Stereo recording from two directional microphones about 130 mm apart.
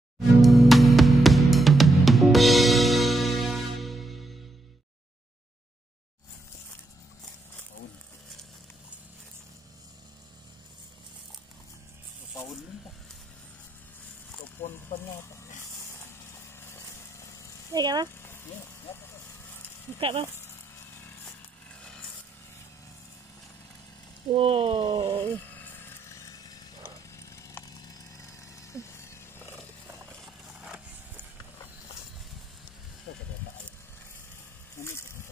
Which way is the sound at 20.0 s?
45° right (ahead or behind).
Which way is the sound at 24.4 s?
45° right (ahead or behind).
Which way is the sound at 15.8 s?
20° left (ahead or behind).